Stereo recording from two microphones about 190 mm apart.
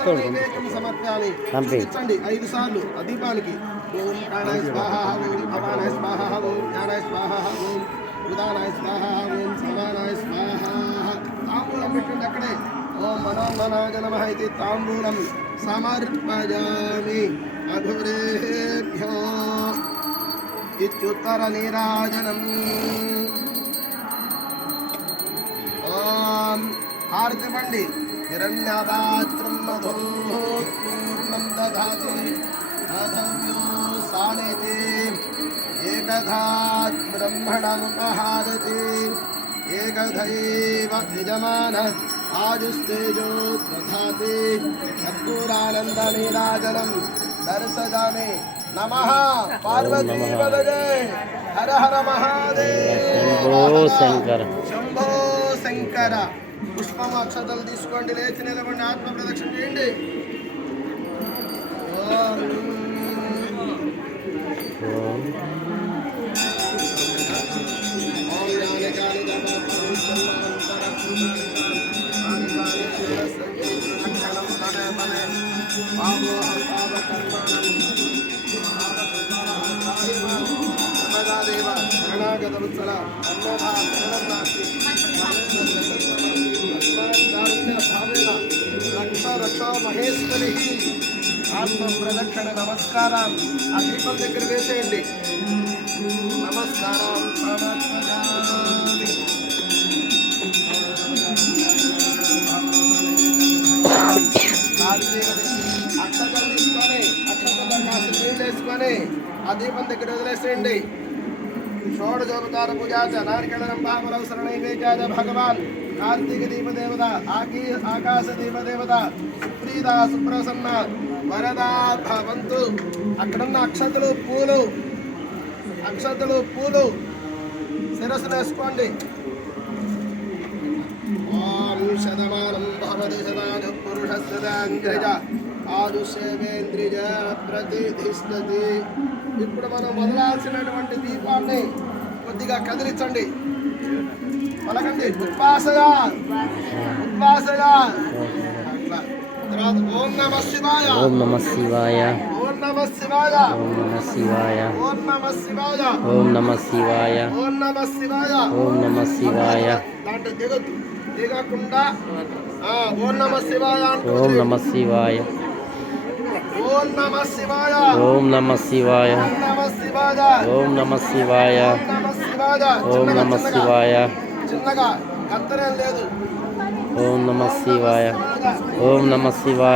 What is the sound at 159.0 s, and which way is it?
Speech, centre (ahead or behind).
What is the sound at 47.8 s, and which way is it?
Speech, 10° right (ahead or behind).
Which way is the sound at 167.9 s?
Centre (ahead or behind).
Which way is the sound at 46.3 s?
15° left (ahead or behind).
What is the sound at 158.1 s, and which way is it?
Speech, 20° right (ahead or behind).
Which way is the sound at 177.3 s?
Centre (ahead or behind).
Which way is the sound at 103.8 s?
10° left (ahead or behind).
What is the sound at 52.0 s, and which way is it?
Speech, 10° right (ahead or behind).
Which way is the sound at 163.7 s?
10° left (ahead or behind).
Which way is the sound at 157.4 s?
5° right (ahead or behind).